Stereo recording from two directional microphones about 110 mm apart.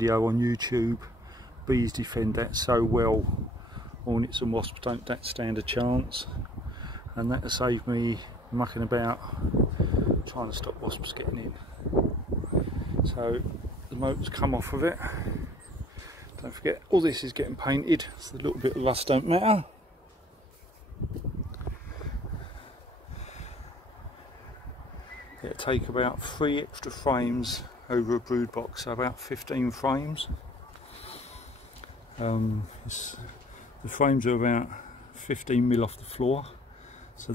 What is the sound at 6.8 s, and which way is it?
Speech, 40° right (ahead or behind).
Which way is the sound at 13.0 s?
45° right (ahead or behind).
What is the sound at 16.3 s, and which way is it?
Speech, 30° right (ahead or behind).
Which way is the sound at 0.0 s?
35° right (ahead or behind).